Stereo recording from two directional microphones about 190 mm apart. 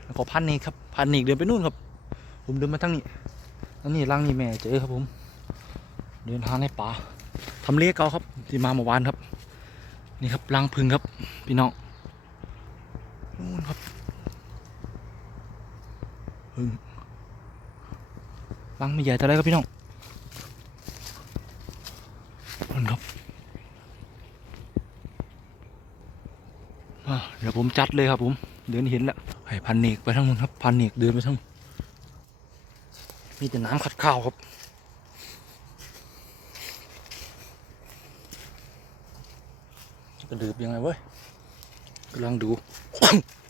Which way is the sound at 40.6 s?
Centre (ahead or behind).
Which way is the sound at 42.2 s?
20° right (ahead or behind).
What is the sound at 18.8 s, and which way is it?
Speech, 30° right (ahead or behind).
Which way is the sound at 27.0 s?
5° right (ahead or behind).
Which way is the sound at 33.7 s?
5° right (ahead or behind).